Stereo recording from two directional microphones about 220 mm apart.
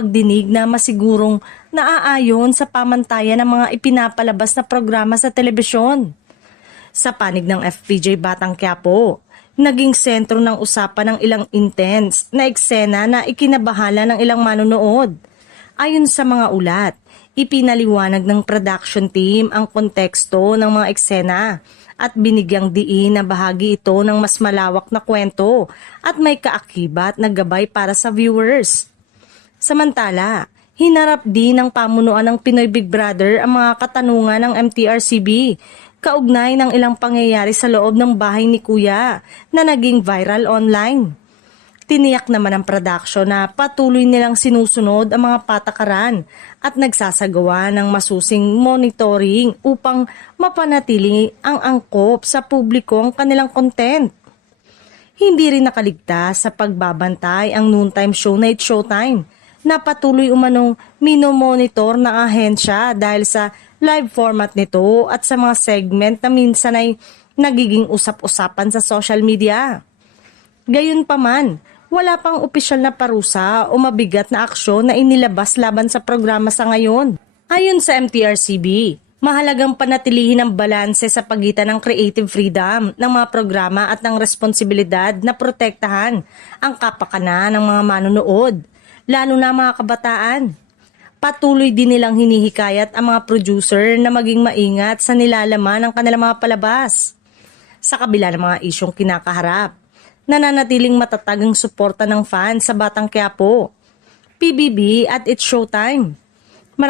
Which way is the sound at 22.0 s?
45° left (ahead or behind).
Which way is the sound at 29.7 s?
45° left (ahead or behind).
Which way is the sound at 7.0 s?
45° left (ahead or behind).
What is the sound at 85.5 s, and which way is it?
A woman's voice, 40° left (ahead or behind).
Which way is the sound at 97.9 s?
40° left (ahead or behind).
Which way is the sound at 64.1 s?
45° left (ahead or behind).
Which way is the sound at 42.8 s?
45° left (ahead or behind).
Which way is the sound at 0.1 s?
40° left (ahead or behind).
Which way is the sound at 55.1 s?
45° left (ahead or behind).